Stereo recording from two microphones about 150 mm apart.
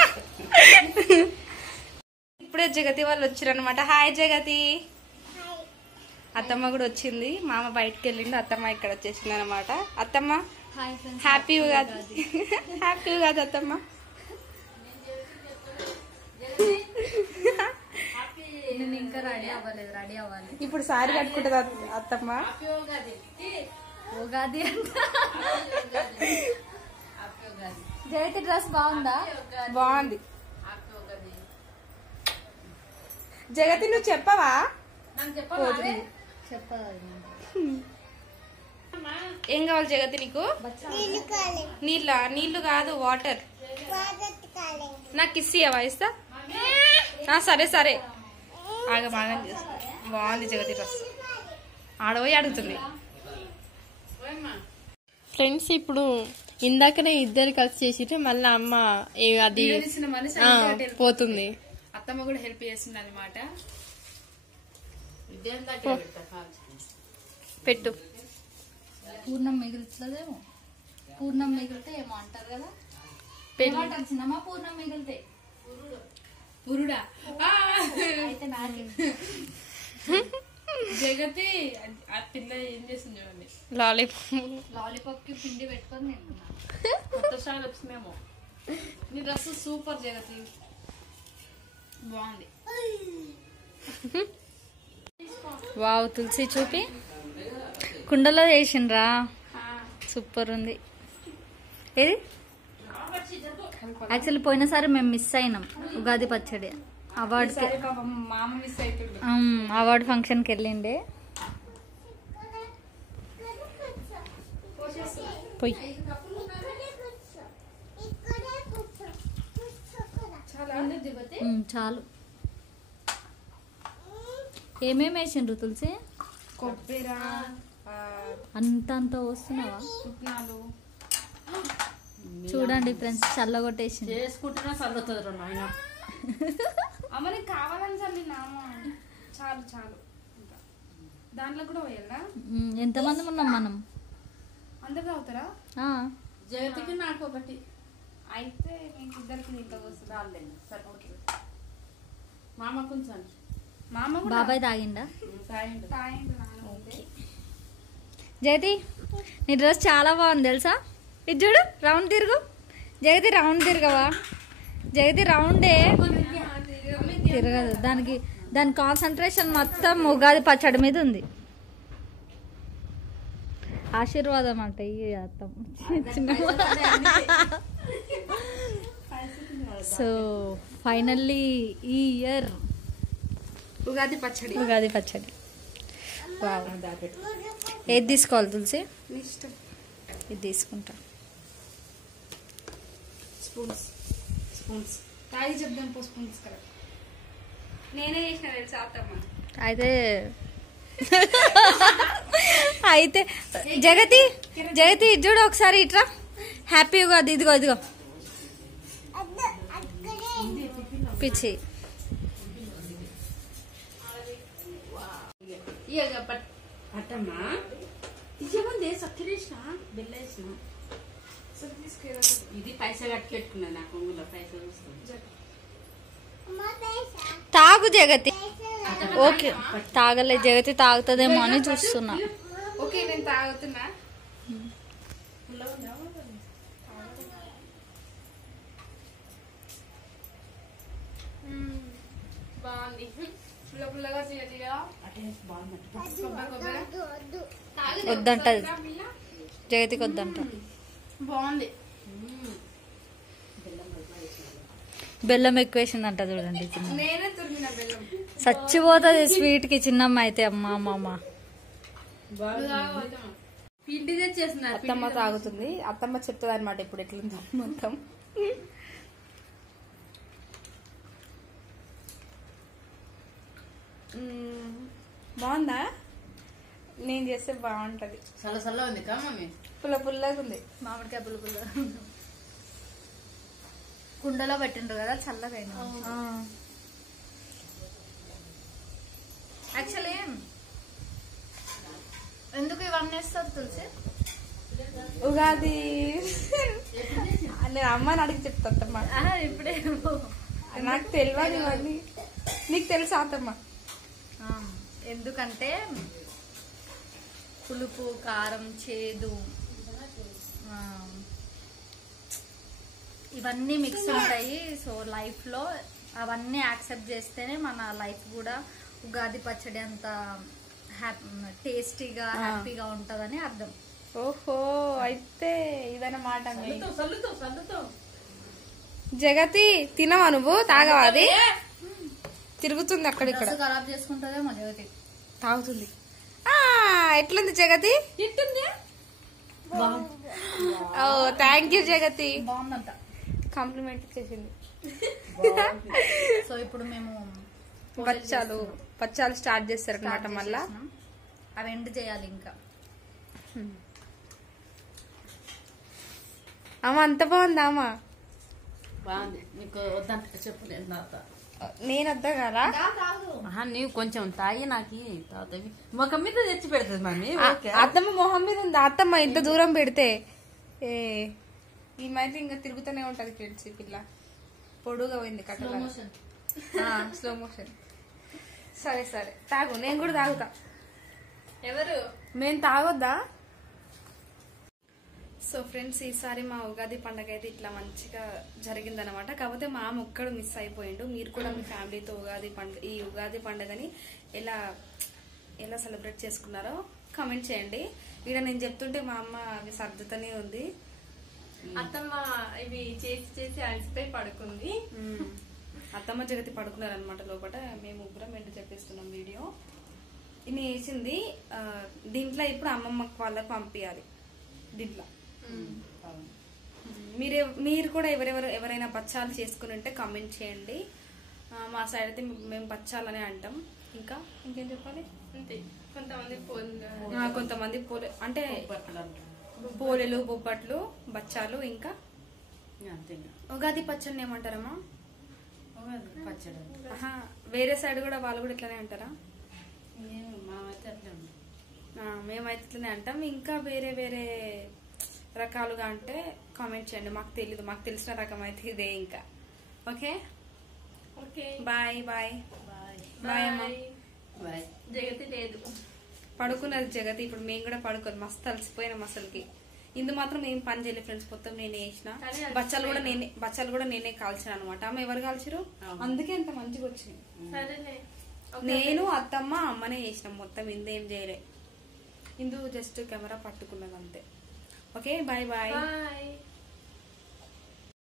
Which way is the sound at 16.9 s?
5° right (ahead or behind).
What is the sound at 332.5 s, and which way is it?
A woman's voice, centre (ahead or behind).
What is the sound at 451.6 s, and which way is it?
A woman's voice, 15° right (ahead or behind).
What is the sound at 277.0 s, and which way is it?
A woman's voice, 5° right (ahead or behind).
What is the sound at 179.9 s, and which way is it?
A woman's voice, 10° left (ahead or behind).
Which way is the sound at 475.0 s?
15° right (ahead or behind).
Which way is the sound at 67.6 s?
10° left (ahead or behind).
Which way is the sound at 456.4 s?
10° right (ahead or behind).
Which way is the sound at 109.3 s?
10° left (ahead or behind).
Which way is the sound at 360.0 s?
60° right (ahead or behind).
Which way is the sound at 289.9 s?
10° left (ahead or behind).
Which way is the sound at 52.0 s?
5° left (ahead or behind).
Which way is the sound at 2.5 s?
Centre (ahead or behind).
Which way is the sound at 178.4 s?
15° left (ahead or behind).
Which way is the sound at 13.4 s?
25° right (ahead or behind).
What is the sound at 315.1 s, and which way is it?
A woman's voice, 5° left (ahead or behind).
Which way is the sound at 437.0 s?
15° right (ahead or behind).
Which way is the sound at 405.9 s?
15° right (ahead or behind).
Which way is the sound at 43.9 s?
15° left (ahead or behind).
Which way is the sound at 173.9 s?
5° left (ahead or behind).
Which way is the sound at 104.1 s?
10° left (ahead or behind).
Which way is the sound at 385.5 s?
10° right (ahead or behind).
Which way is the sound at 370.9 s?
65° left (ahead or behind).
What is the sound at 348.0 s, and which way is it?
A woman's voice, 20° left (ahead or behind).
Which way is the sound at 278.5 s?
75° left (ahead or behind).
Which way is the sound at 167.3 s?
5° left (ahead or behind).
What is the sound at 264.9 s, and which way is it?
A woman's voice, 10° right (ahead or behind).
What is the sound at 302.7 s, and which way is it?
Speech, 5° right (ahead or behind).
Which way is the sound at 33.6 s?
Centre (ahead or behind).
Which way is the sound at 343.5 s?
Centre (ahead or behind).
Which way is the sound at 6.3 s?
5° right (ahead or behind).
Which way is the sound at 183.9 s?
Centre (ahead or behind).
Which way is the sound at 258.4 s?
5° right (ahead or behind).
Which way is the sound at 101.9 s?
15° left (ahead or behind).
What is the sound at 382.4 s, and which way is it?
A woman's voice, 15° right (ahead or behind).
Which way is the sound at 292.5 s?
10° left (ahead or behind).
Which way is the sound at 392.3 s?
15° right (ahead or behind).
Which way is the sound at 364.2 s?
15° left (ahead or behind).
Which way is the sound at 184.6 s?
15° right (ahead or behind).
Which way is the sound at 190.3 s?
5° left (ahead or behind).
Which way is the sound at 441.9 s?
15° right (ahead or behind).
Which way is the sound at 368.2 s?
25° left (ahead or behind).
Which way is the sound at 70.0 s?
5° right (ahead or behind).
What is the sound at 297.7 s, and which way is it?
Speech, centre (ahead or behind).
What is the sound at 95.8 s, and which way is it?
A woman's voice, 10° left (ahead or behind).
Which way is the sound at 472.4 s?
5° right (ahead or behind).